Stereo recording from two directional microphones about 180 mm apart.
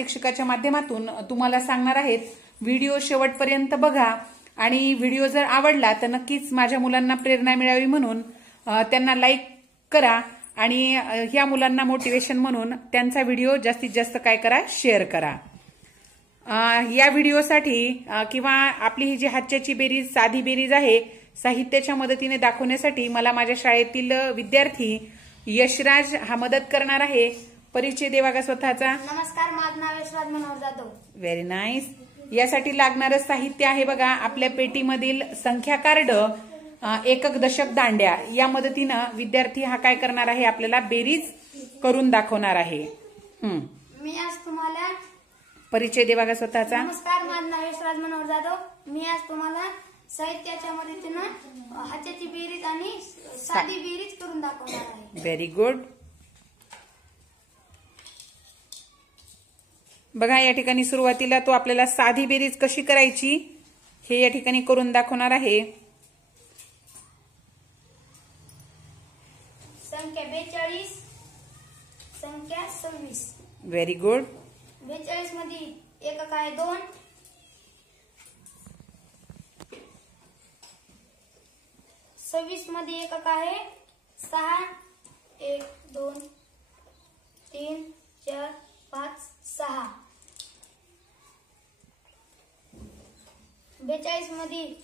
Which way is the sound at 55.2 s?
10° left (ahead or behind).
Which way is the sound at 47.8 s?
35° left (ahead or behind).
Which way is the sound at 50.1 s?
40° left (ahead or behind).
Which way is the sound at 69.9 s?
10° left (ahead or behind).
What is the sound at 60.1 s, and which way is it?
A woman's voice, 10° left (ahead or behind).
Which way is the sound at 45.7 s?
10° left (ahead or behind).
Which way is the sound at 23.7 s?
10° left (ahead or behind).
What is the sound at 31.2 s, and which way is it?
A woman's voice, 5° left (ahead or behind).